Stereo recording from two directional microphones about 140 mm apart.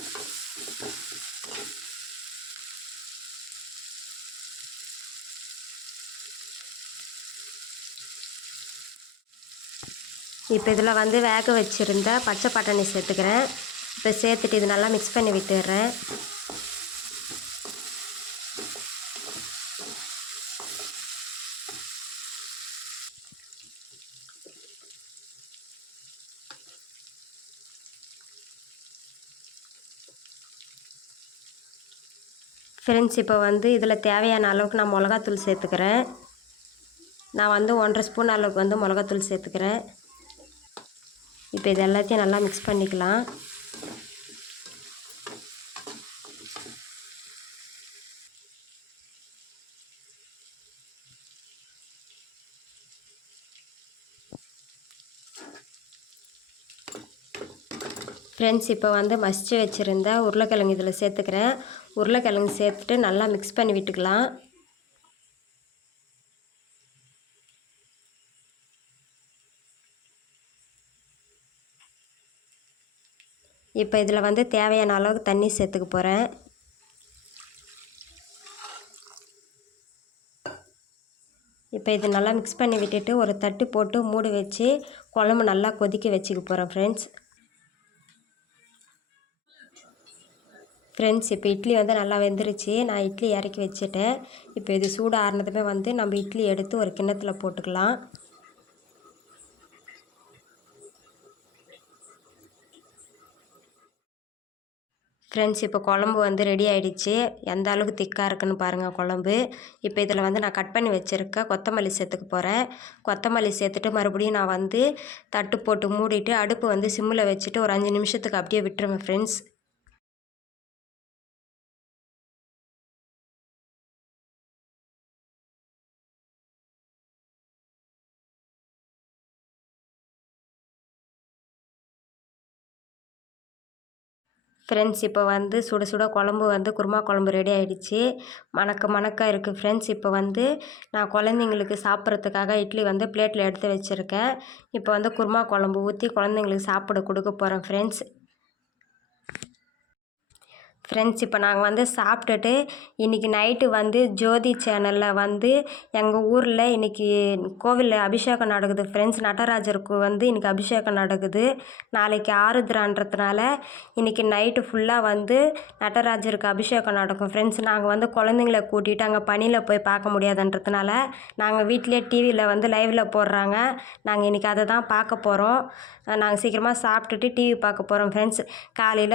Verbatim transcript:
இப்போ இதில் வந்து வேக வச்சுருந்த பச்சை பட்டாணி சேர்த்துக்கிறேன். இப்போ சேர்த்துட்டு இது நல்லா மிக்ஸ் பண்ணி விட்டுடுறேன். ஃப்ரெண்ட்ஸ், இப்போ வந்து இதில் தேவையான அளவுக்கு நான் மிளகாத்தூள் சேர்த்துக்கிறேன். நான் வந்து ஒன்றரை ஸ்பூன் அளவுக்கு வந்து மிளகாத்தூள் சேர்த்துக்கிறேன். இப்போ இது எல்லாத்தையும் நல்லா மிக்ஸ் பண்ணிக்கலாம். ஃப்ரெண்ட்ஸ், இப்போ வந்து மசிச்சு வச்சுருந்த உருளைக்கிழங்கு இதில் சேர்த்துக்கிறேன். உருளைக்கிழங்கு சேர்த்துட்டு நல்லா மிக்ஸ் பண்ணி விட்டுக்கலாம். இப்போ இதில் வந்து தேவையான அளவுக்கு தண்ணி சேர்த்துக்க போகிறேன். இப்போ இது நல்லா மிக்ஸ் பண்ணி விட்டுட்டு ஒரு தட்டு போட்டு மூடி வச்சு குழம்பு நல்லா கொதிக்க வச்சுக்க போகிறேன். ஃப்ரெண்ட்ஸ் ஃப்ரெண்ட்ஸ் இப்போ இட்லி வந்து நல்லா வெந்துருச்சு. நான் இட்லி இறக்கி வச்சுட்டேன். இப்போ இது சூடு ஆறுனதுமே வந்து நம்ம இட்லி எடுத்து ஒரு கிண்ணத்தில் போட்டுக்கலாம். ஃப்ரெண்ட்ஸ், இப்போ குழம்பு வந்து ரெடி ஆகிடுச்சு. எந்த அளவுக்கு திக்காக இருக்குன்னு பாருங்கள் குழம்பு. இப்போ இதில் வந்து நான் கட் பண்ணி வச்சுருக்க கொத்தமல்லி சேர்த்துக்க போகிறேன். கொத்தமல்லி சேர்த்துட்டு மறுபடியும் நான் வந்து தட்டு போட்டு மூடிட்டு அடுப்பு வந்து சிம்மில் வச்சுட்டு ஒரு அஞ்சு நிமிஷத்துக்கு அப்படியே விட்டுருவேன். ஃப்ரெண்ட்ஸ் ஃப்ரெண்ட்ஸ் இப்போ வந்து சுட சுட குழம்பு வந்து குருமா குழம்பு ரெடி ஆகிடுச்சு. மணக்க மணக்க இருக்குது. ஃப்ரெண்ட்ஸ் இப்போ வந்து நான் குழந்தைங்களுக்கு சாப்பிட்றதுக்காக இட்லி வந்து பிளேட்டில் எடுத்து வச்சுருக்கேன். இப்போ வந்து குருமா குழம்பு ஊற்றி குழந்தைங்களுக்கு சாப்பிட கொடுக்க போகிறேன். ஃப்ரெண்ட்ஸ் ஃப்ரெண்ட்ஸ் இப்போ நாங்கள் வந்து சாப்பிட்டுட்டு இன்றைக்கி நைட்டு வந்து ஜோதி சேனலில் வந்து எங்கள் ஊரில் இன்றைக்கி கோவிலில் அபிஷேகம் நடக்குது. ஃப்ரெண்ட்ஸ் நடராஜருக்கு வந்து இன்றைக்கி அபிஷேகம் நடக்குது. நாளைக்கு ஆருத்ரான்றதுனால இன்றைக்கி நைட்டு ஃபுல்லாக வந்து நடராஜருக்கு அபிஷேகம் நடக்கும். ஃப்ரெண்ட்ஸ் நாங்கள் வந்து குழந்தைங்கள கூட்டிகிட்டு அங்கே பனியில் போய் பார்க்க முடியாதுன்றதுனால நாங்கள் வீட்டிலே டிவியில் வந்து லைவில் போடுறாங்க. நாங்கள் இன்றைக்கி அதை தான் பார்க்க போகிறோம். நாங்கள் சீக்கிரமாக சாப்பிட்டுட்டு டிவி பார்க்க போகிறோம். ஃப்ரெண்ட்ஸ் காலையில்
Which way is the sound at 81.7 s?
50° left (ahead or behind).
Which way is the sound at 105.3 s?
30° left (ahead or behind).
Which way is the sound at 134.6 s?
25° left (ahead or behind).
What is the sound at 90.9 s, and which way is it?
A woman's voice, 45° left (ahead or behind).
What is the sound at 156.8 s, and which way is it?
Speech, 20° left (ahead or behind).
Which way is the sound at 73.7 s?
70° left (ahead or behind).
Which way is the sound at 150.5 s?
25° left (ahead or behind).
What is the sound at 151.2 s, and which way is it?
Speech, 25° left (ahead or behind).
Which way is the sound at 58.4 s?
50° left (ahead or behind).